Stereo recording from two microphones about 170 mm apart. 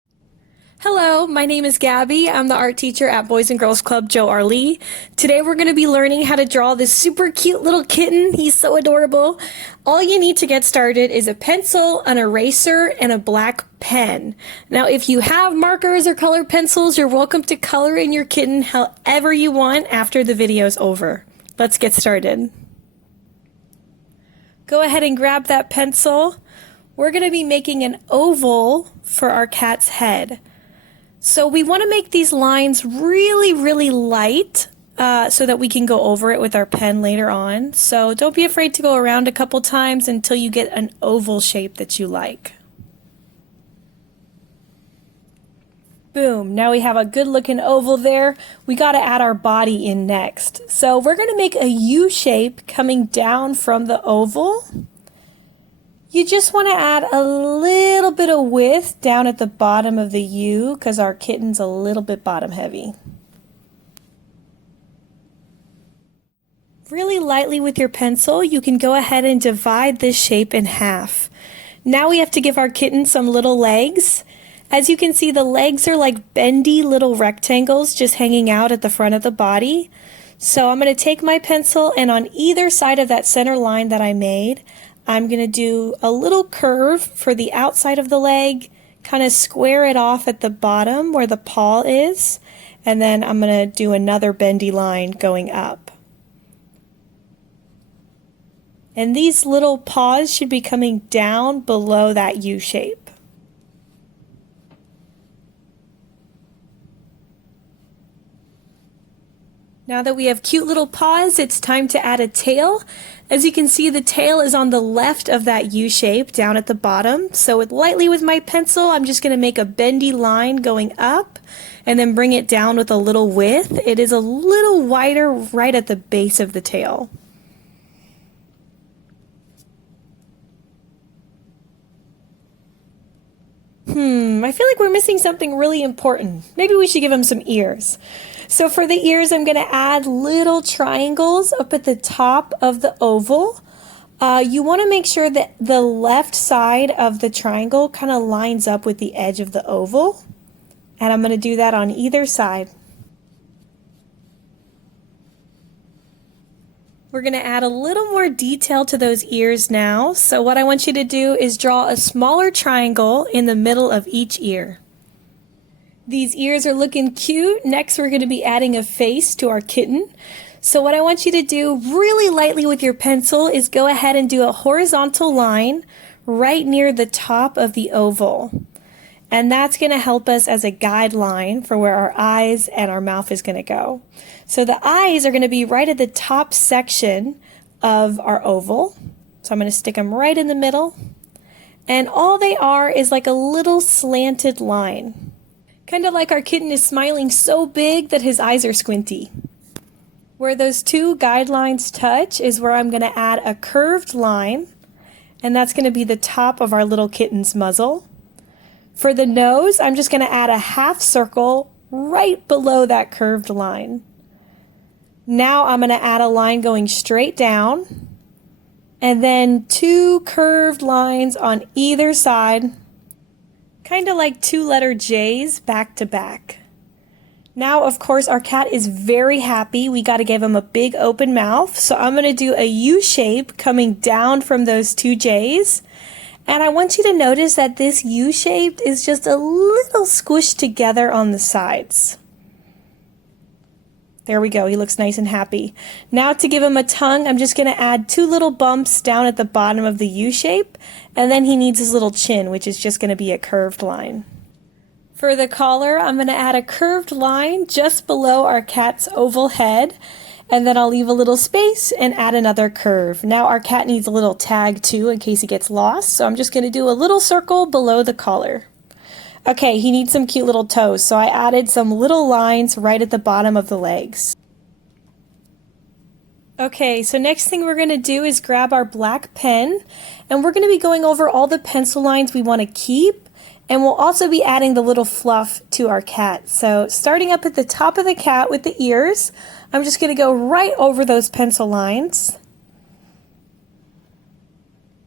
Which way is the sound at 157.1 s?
60° right (ahead or behind).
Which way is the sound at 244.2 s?
30° right (ahead or behind).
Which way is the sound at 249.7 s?
30° right (ahead or behind).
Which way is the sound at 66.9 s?
40° right (ahead or behind).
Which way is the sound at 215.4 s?
45° right (ahead or behind).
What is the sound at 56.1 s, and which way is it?
A woman's voice, 30° right (ahead or behind).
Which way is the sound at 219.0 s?
45° right (ahead or behind).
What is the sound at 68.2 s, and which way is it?
A woman's voice, 50° right (ahead or behind).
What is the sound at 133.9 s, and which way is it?
A woman's voice, 35° right (ahead or behind).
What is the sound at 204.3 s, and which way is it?
A woman's voice, 45° right (ahead or behind).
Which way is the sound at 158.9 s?
65° right (ahead or behind).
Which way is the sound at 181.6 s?
50° right (ahead or behind).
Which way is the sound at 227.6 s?
30° right (ahead or behind).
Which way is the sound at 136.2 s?
45° right (ahead or behind).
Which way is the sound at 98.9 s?
45° right (ahead or behind).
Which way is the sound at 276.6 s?
45° right (ahead or behind).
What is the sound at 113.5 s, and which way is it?
Speech, 65° right (ahead or behind).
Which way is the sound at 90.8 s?
45° right (ahead or behind).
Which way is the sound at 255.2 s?
40° right (ahead or behind).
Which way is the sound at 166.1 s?
45° right (ahead or behind).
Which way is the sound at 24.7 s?
55° right (ahead or behind).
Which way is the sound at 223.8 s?
35° right (ahead or behind).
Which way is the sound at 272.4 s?
35° right (ahead or behind).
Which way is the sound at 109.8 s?
60° right (ahead or behind).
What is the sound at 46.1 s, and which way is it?
A woman's voice, 40° right (ahead or behind).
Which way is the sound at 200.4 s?
45° right (ahead or behind).